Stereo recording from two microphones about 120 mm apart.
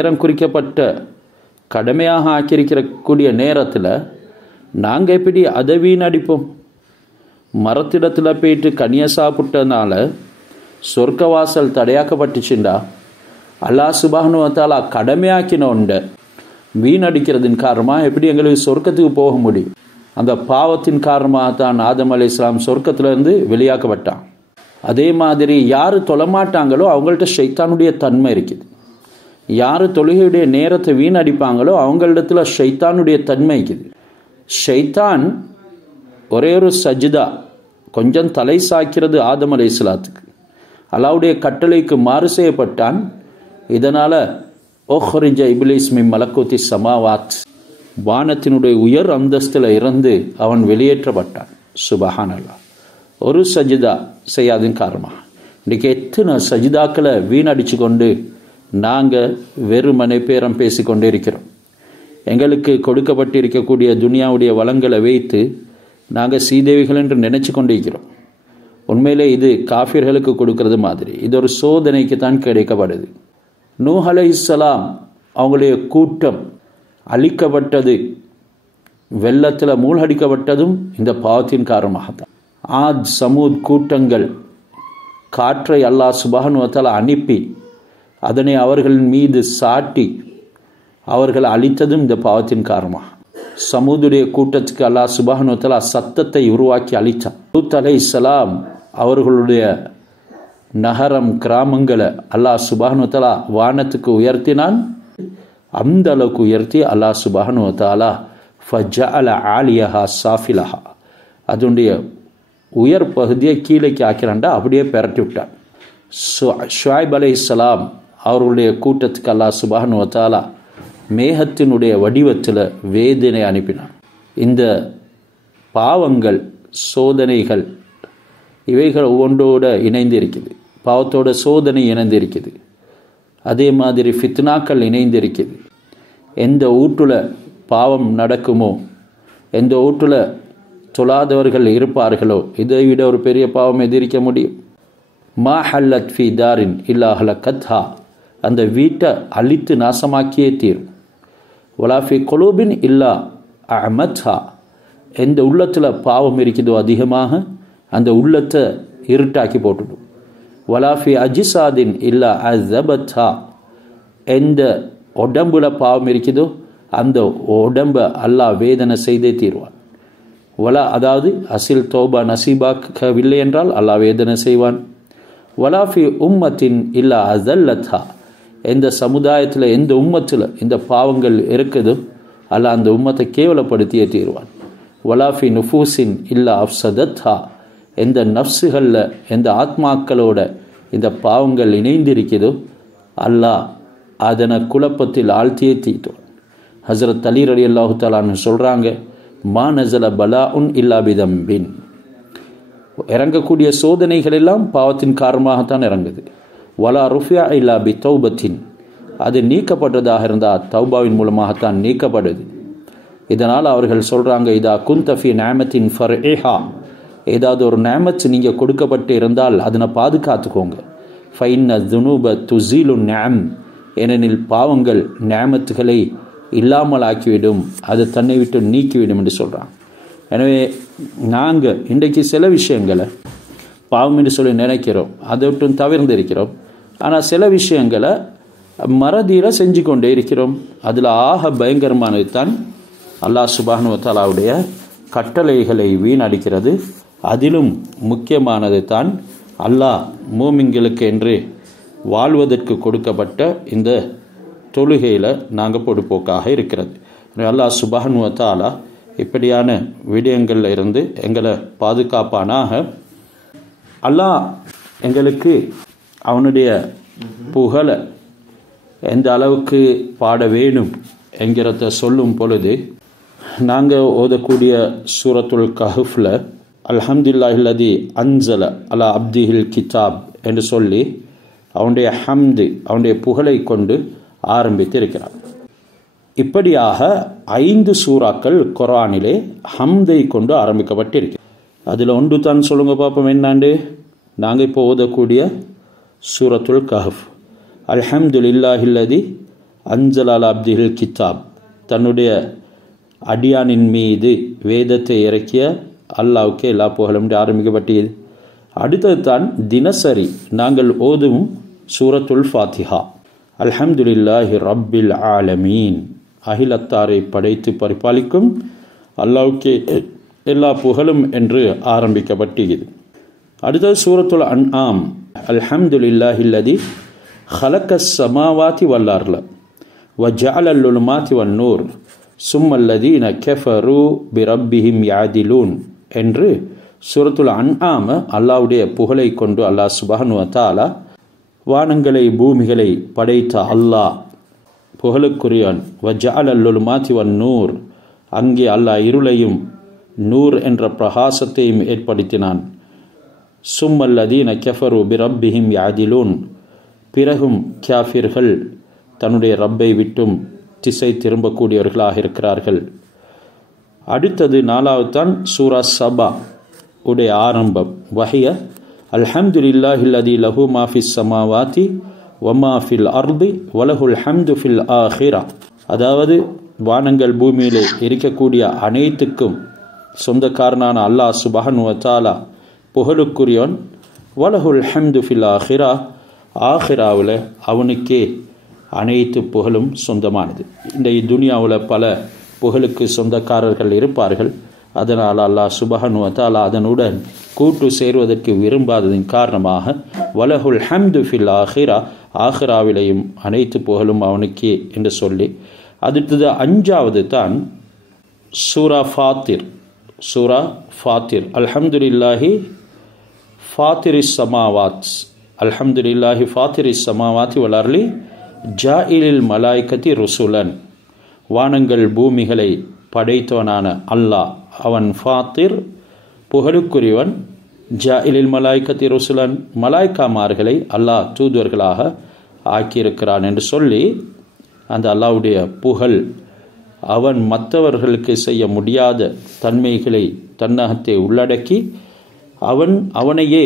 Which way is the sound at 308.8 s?
30° left (ahead or behind).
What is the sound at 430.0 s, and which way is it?
Speech, 85° left.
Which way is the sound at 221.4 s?
45° left (ahead or behind).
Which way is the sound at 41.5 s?
45° left (ahead or behind).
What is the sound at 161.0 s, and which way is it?
Speech, 45° left (ahead or behind).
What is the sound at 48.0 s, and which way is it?
Speech, 65° left (ahead or behind).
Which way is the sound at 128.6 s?
45° left (ahead or behind).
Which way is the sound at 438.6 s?
60° left (ahead or behind).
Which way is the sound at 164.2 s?
45° left (ahead or behind).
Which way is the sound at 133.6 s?
40° left (ahead or behind).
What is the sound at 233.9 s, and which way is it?
A man's voice, 55° left (ahead or behind).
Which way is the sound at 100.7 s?
45° left (ahead or behind).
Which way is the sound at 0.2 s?
60° left (ahead or behind).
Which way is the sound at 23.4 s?
45° left (ahead or behind).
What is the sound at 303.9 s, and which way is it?
Speech, 55° left (ahead or behind).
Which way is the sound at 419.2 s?
55° left (ahead or behind).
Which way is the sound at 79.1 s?
45° left (ahead or behind).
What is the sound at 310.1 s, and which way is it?
Speech, 50° left (ahead or behind).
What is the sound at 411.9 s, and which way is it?
Speech, 70° left (ahead or behind).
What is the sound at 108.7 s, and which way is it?
Speech, 45° left (ahead or behind).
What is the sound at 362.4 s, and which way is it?
Speech, 55° left (ahead or behind).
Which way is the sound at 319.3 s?
60° left (ahead or behind).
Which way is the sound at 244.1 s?
25° left (ahead or behind).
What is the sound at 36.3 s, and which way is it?
A man's voice, 50° left (ahead or behind).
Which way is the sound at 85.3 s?
45° left (ahead or behind).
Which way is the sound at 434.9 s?
75° left (ahead or behind).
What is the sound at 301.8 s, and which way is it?
Speech, 55° left (ahead or behind).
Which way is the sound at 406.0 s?
80° left.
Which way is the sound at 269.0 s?
30° left (ahead or behind).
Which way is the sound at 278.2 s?
25° left (ahead or behind).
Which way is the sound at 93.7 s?
40° left (ahead or behind).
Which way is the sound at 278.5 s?
50° left (ahead or behind).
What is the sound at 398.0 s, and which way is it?
Speech, 70° left (ahead or behind).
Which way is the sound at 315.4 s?
45° left (ahead or behind).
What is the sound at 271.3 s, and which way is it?
A man's voice, 50° left (ahead or behind).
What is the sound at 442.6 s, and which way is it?
Speech, 75° left (ahead or behind).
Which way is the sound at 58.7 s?
55° left (ahead or behind).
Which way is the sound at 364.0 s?
55° left (ahead or behind).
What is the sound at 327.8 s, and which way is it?
Speech, 25° left (ahead or behind).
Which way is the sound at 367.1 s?
50° left (ahead or behind).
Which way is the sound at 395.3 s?
55° left (ahead or behind).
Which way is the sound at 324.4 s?
45° left (ahead or behind).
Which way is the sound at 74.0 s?
45° left (ahead or behind).